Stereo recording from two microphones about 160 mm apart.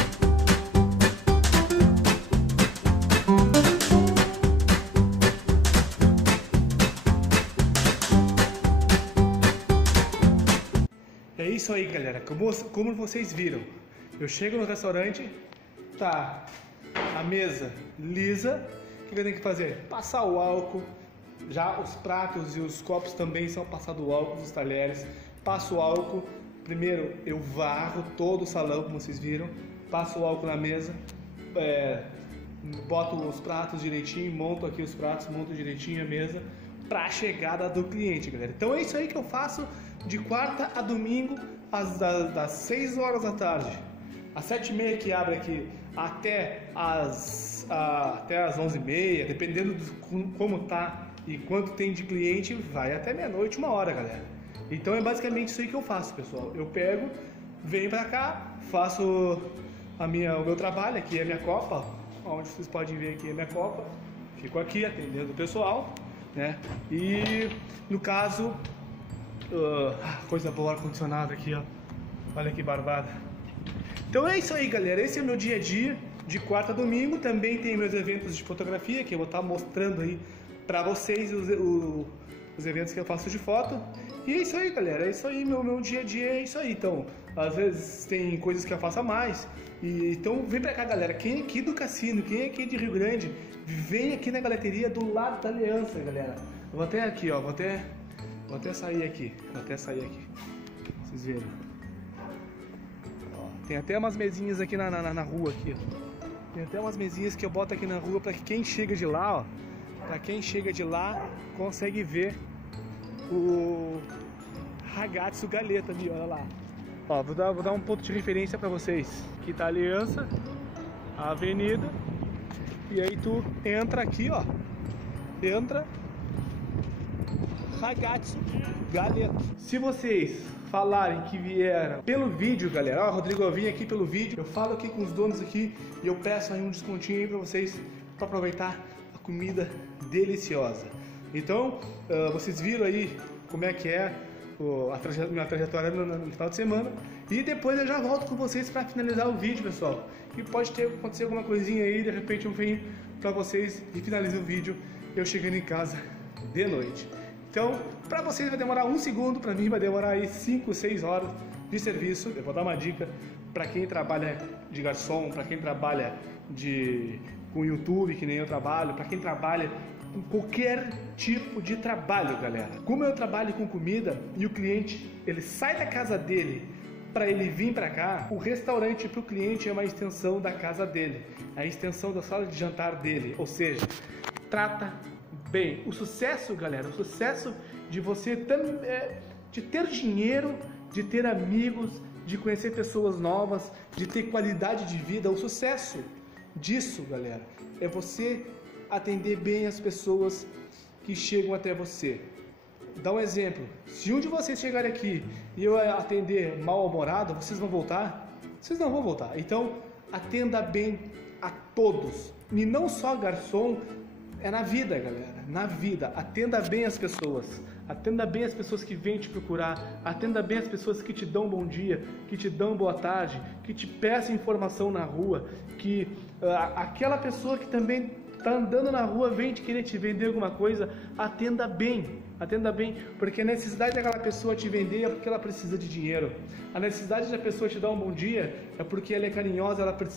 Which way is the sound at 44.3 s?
30° left (ahead or behind).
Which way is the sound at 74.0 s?
Centre (ahead or behind).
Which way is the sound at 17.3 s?
15° left (ahead or behind).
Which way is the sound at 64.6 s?
20° left (ahead or behind).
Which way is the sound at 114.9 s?
25° left (ahead or behind).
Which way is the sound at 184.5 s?
Centre (ahead or behind).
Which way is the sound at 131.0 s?
10° left (ahead or behind).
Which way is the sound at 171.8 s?
20° left (ahead or behind).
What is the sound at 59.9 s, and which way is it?
A man's voice, 20° left (ahead or behind).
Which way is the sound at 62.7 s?
25° left (ahead or behind).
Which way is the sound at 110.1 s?
30° left (ahead or behind).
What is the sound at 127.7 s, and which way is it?
A man's voice, 30° left (ahead or behind).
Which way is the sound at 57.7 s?
20° left (ahead or behind).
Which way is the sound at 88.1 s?
20° left (ahead or behind).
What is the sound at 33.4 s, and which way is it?
A man's voice, 25° left (ahead or behind).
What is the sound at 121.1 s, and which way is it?
A man's voice, centre (ahead or behind).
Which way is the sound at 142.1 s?
25° left (ahead or behind).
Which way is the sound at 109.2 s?
10° left (ahead or behind).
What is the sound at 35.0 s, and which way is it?
A man's voice, 45° left (ahead or behind).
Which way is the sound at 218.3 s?
5° left (ahead or behind).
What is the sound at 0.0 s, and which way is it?
Music, centre (ahead or behind).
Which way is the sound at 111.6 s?
15° left (ahead or behind).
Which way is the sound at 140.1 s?
10° left (ahead or behind).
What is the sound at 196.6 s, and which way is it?
A man's voice, 20° left (ahead or behind).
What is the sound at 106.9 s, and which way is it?
Speech, 20° left (ahead or behind).